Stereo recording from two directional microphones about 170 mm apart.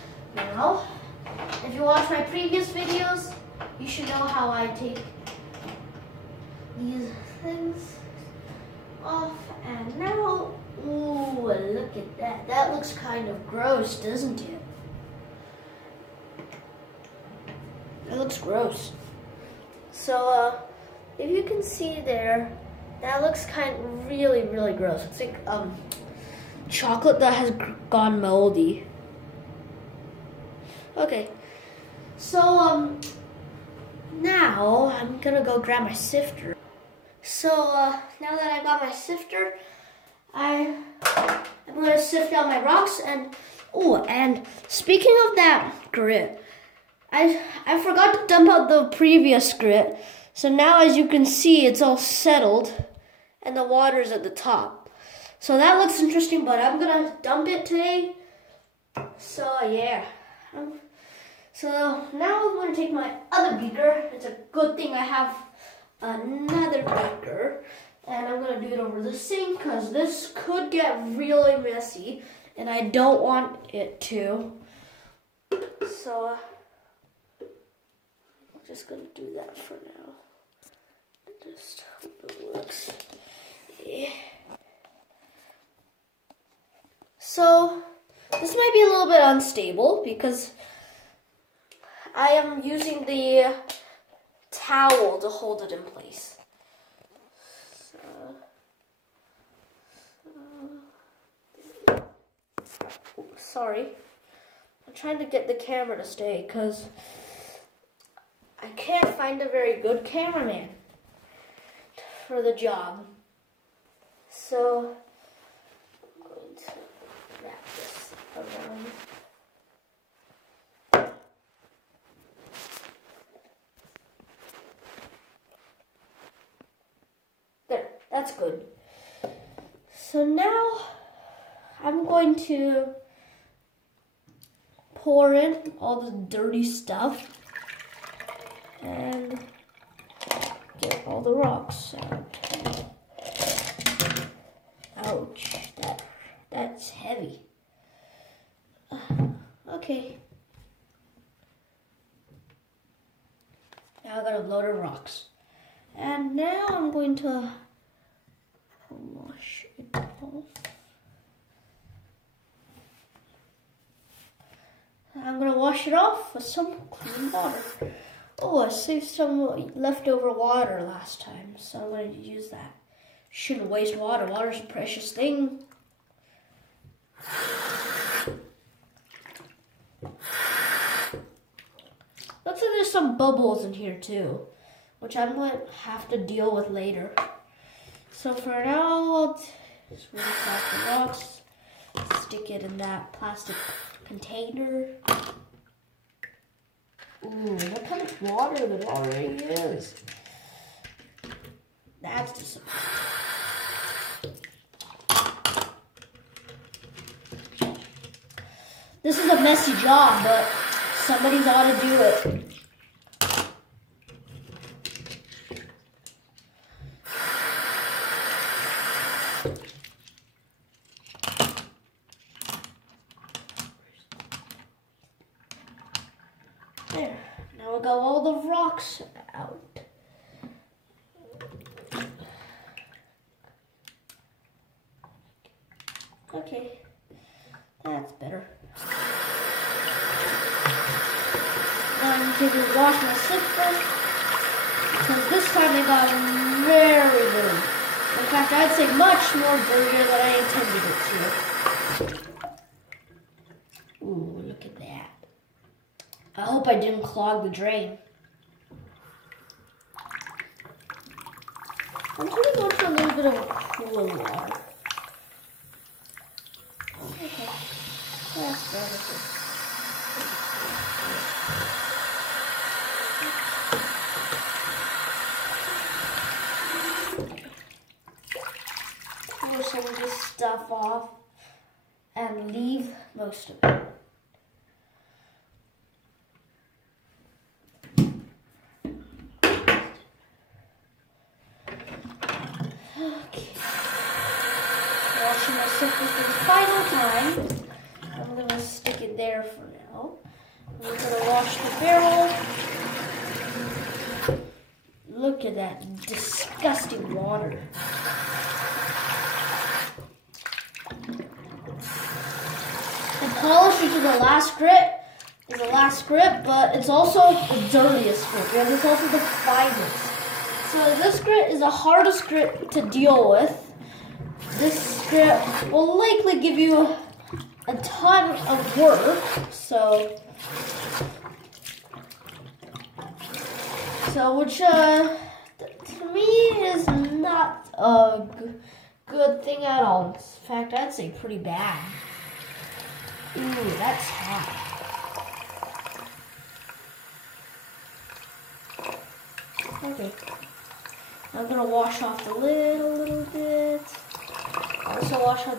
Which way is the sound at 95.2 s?
20° left (ahead or behind).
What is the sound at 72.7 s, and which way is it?
Speech, 35° right (ahead or behind).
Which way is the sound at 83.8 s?
40° left (ahead or behind).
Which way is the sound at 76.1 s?
5° right (ahead or behind).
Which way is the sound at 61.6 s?
50° right (ahead or behind).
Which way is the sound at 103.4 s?
15° left (ahead or behind).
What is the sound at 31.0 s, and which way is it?
A child's voice, 45° left (ahead or behind).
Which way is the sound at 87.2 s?
20° left (ahead or behind).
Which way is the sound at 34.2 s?
55° left (ahead or behind).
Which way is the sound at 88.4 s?
35° left (ahead or behind).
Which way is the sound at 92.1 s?
20° left (ahead or behind).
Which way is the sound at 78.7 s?
25° left (ahead or behind).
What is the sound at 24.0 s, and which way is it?
A woman's voice, 10° left (ahead or behind).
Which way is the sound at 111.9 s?
10° left (ahead or behind).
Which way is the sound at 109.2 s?
60° right (ahead or behind).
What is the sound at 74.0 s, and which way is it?
Speech, 55° right (ahead or behind).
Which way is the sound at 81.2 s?
25° left (ahead or behind).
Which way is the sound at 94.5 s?
15° left (ahead or behind).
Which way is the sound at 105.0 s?
20° left (ahead or behind).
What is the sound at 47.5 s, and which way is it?
A woman's voice, 55° right (ahead or behind).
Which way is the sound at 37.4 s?
55° right (ahead or behind).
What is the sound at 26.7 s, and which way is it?
A woman's voice, 45° left (ahead or behind).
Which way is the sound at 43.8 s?
60° right (ahead or behind).